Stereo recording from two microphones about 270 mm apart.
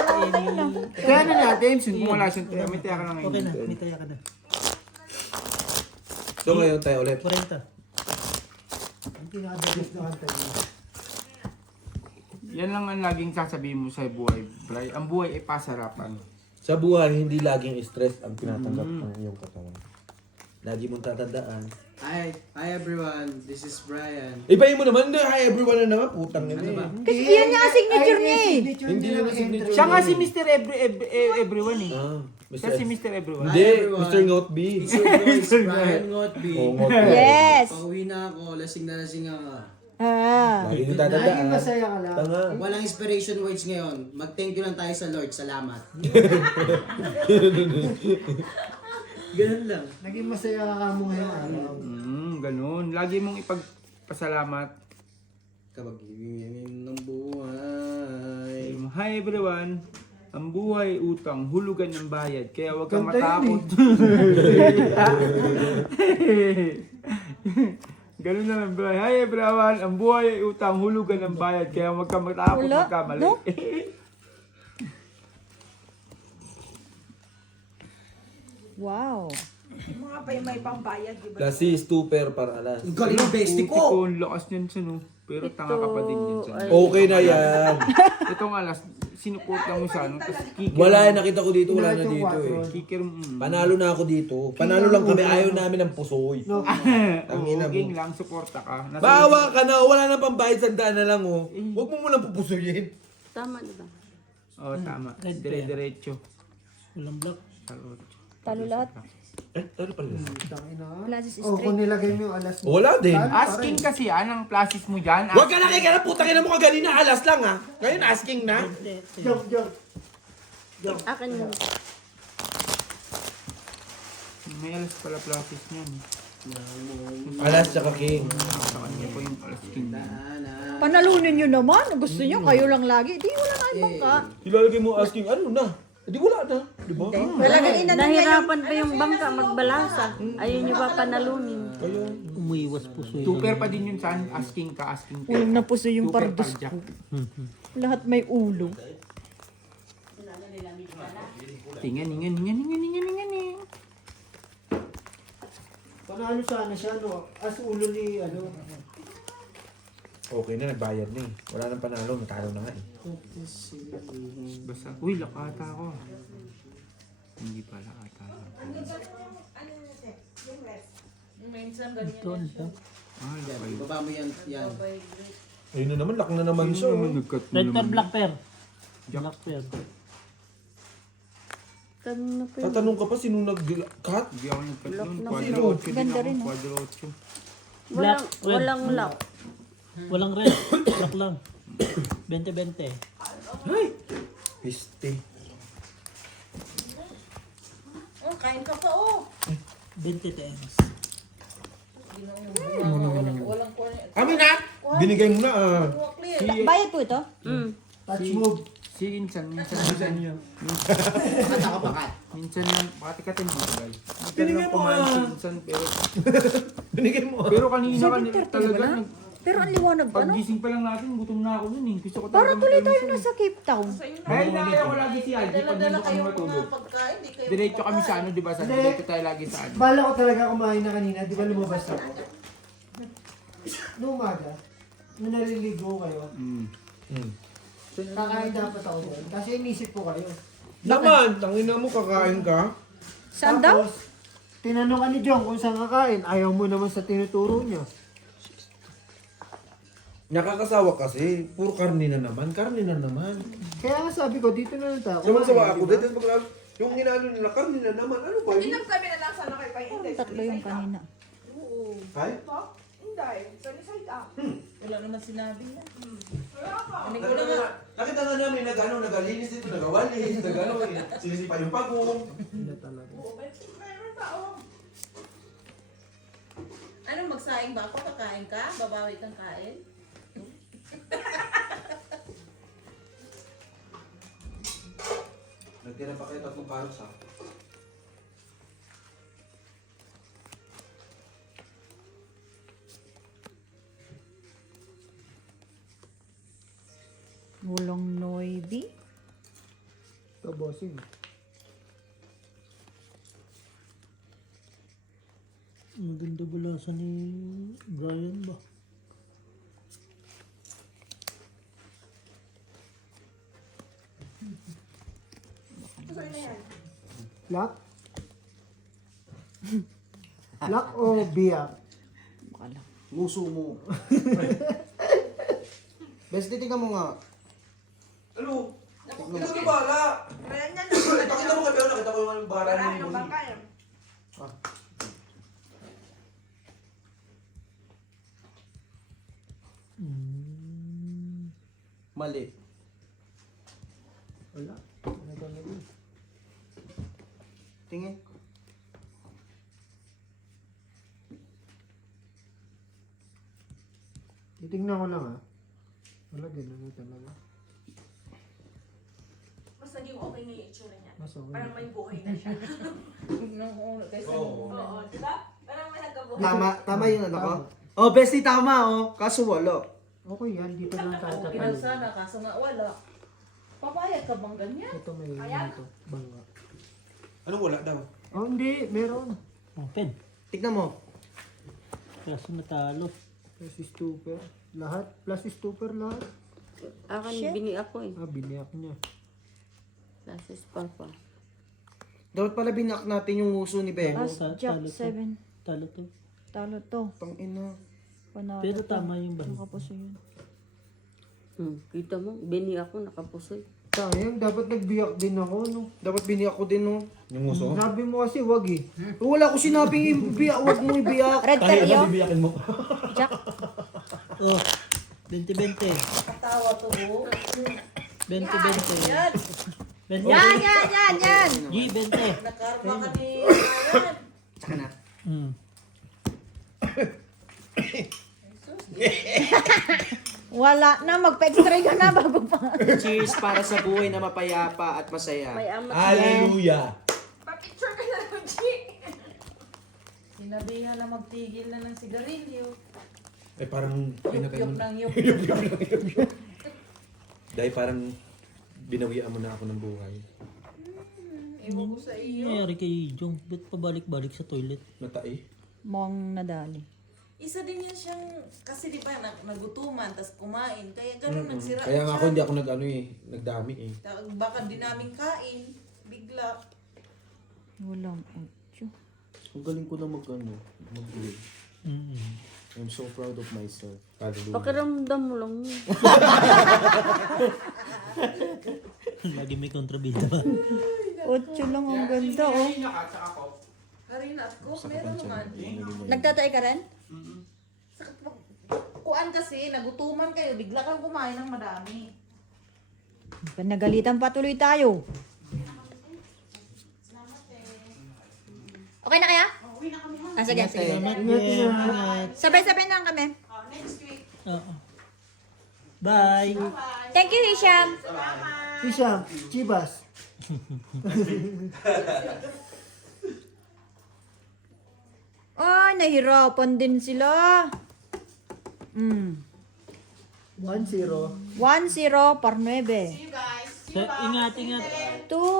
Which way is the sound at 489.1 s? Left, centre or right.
Right.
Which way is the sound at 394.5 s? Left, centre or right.
Right.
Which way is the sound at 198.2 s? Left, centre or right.
Right.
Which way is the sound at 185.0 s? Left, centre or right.
Centre.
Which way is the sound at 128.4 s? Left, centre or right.
Centre.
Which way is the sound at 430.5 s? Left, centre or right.
Right.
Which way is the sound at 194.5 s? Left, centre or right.
Right.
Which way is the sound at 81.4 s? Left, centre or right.
Right.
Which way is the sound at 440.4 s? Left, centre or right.
Right.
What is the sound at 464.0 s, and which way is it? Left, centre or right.
A woman's voice, right.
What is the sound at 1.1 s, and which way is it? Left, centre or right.
A woman's voice, centre.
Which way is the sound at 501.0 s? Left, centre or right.
Left.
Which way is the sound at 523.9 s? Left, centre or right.
Centre.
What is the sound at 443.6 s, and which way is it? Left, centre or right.
A woman's voice, right.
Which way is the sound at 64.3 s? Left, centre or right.
Right.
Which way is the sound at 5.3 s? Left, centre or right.
Centre.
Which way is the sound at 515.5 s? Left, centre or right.
Right.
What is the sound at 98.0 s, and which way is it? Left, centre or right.
Speech, centre.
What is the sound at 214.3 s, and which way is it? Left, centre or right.
Speech, right.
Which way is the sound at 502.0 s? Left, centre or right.
Left.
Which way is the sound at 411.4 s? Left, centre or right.
Right.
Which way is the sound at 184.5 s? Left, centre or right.
Centre.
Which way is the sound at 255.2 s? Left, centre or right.
Right.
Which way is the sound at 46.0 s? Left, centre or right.
Right.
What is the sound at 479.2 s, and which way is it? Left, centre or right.
Speech, left.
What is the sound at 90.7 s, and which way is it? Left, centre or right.
Speech, right.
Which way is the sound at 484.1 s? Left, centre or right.
Right.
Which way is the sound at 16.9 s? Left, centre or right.
Right.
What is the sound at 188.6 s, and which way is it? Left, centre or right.
Speech, centre.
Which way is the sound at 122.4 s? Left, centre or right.
Centre.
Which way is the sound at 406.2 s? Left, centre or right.
Centre.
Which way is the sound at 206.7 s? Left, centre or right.
Right.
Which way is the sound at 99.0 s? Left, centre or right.
Right.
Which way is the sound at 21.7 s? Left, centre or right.
Centre.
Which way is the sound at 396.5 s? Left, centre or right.
Right.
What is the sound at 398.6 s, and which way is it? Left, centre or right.
Speech, left.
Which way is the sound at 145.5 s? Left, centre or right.
Right.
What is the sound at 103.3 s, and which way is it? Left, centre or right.
A woman's voice, centre.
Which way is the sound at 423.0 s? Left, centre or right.
Right.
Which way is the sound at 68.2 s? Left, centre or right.
Centre.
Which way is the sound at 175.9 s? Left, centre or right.
Right.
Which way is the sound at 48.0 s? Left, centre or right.
Right.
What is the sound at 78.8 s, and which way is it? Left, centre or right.
Speech, right.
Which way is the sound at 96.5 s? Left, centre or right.
Centre.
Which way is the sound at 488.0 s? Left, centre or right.
Right.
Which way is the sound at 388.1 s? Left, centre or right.
Centre.